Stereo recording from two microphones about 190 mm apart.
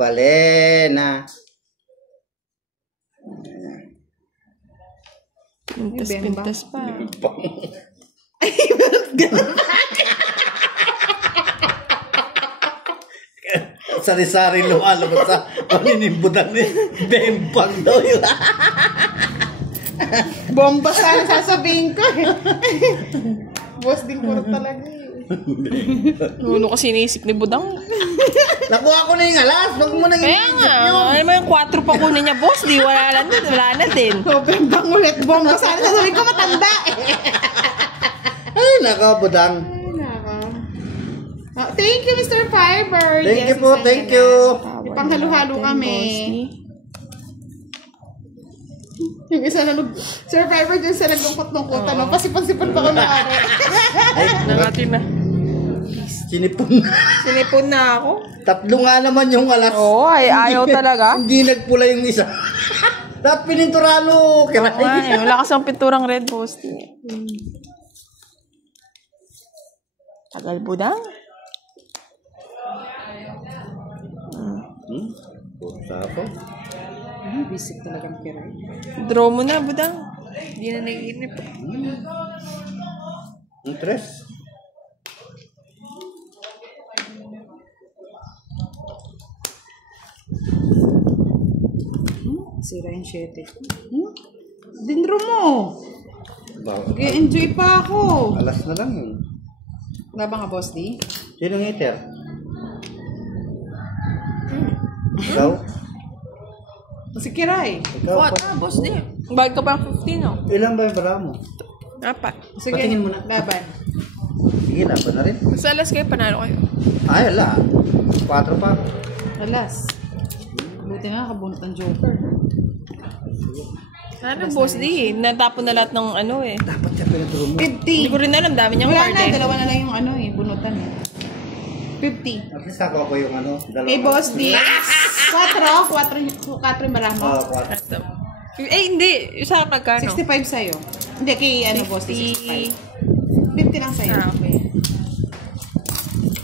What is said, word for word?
balena. Pintas-pintas pa. Ay, sari-sari lumalabas sa paninimbudan ni Bempang daw yun. Bomba sana sasabihin ko eh. Boss din ko talaga eh. Nuno kasi iniisip ni Budang. Nakuha ko na yung alas. Wag mo nang kaya nga, ano mo yung kwatro pa kunin niya, boss. Di wala na din. Wala na din. So, Bempang ulit. Bomba sana sasabihin ko matanda eh. Ay, naka Budang. Oh, thank you, Mister Firebird. Thank yes, you po, thank you. Ipanghalo-halo kami. Yung isa na nag... Sir Firebird, yung isa naglungkot-lungkot. Ano? Pasipon-sipon pa ko na ako. Ay, nangatin na. Sinipon na. Sinipon na ako. Tatlo nga naman yung alas. Oo, ay ayaw talaga. Hindi nagpula yung isa. Dapat pininturalo. Wala kasi ang pinturang red post. Tagal Budang. Hmm? Pusa ako. Ay, bisik talagang piray. Draw mo na, Budang. Hindi na nag-inip. Hmm. Interest. Hmm? Sira yung siyete. Hmm? Dinro mo. Nag-enjoy pa ako. Alas na lang yun. Wala ba nga, Boss D? Sino ng hater? Ikaw? Si Kiray. Ikaw what? Pa. Boss D. Bayad ka pa fifteen, no? Ilan ba yung bara mo? Apat. Sige. Patingin mo na. Laban. Sige, laban na rin. Sa alas kayo, panalo kayo. Ay, wala. Quatro pa. Alas. Buti nga, kabunot ng Joker. Ano, Boss D? Natapon na lahat ng ano eh. Dapat siya pinaturo mo. fifty. Hindi ko rin alam, dami niyang card eh. Wala na, dalawa na lang yung ano eh, bunutan eh. fifty. At least ako ko yung ano, dalawa. Eh, Boss D. Quatro? Quatro yung maramo? Oo, quatro. Eh, hindi. Isa pagkano? sixty-five sa'yo. Hindi, kay ano, Boss D, sixty-five. fifty lang sa'yo. Ah, okay.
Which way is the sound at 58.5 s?
45° left (ahead or behind).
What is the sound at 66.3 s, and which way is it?
Speech, 20° right (ahead or behind).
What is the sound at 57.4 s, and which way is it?
Speech, 55° right (ahead or behind).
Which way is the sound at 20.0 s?
45° left (ahead or behind).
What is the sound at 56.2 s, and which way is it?
Speech, 40° left (ahead or behind).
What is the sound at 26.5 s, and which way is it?
A woman's voice, 40° right (ahead or behind).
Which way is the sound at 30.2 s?
40° right (ahead or behind).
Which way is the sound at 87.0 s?
50° right (ahead or behind).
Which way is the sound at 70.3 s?
25° right (ahead or behind).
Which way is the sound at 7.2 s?
50° left (ahead or behind).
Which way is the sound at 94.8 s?
40° left (ahead or behind).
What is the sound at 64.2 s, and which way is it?
Speech, 55° left (ahead or behind).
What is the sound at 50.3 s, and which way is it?
Speech, 40° left (ahead or behind).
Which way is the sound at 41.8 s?
45° left (ahead or behind).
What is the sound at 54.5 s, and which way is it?
Speech, 40° right (ahead or behind).